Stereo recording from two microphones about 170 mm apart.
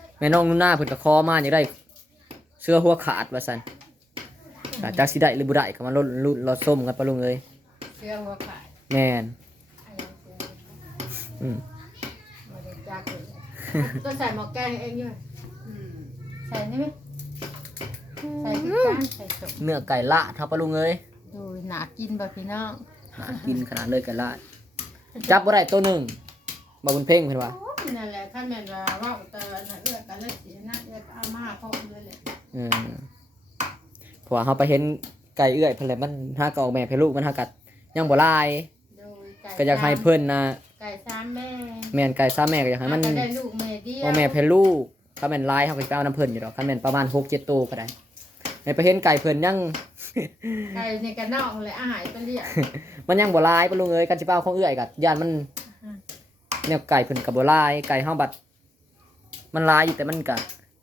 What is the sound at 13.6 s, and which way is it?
Speech, 10° right (ahead or behind).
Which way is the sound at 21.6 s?
15° left (ahead or behind).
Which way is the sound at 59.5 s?
10° right (ahead or behind).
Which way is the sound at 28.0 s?
5° left (ahead or behind).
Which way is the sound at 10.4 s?
40° right (ahead or behind).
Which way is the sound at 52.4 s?
15° right (ahead or behind).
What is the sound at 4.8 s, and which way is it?
Speech, 15° right (ahead or behind).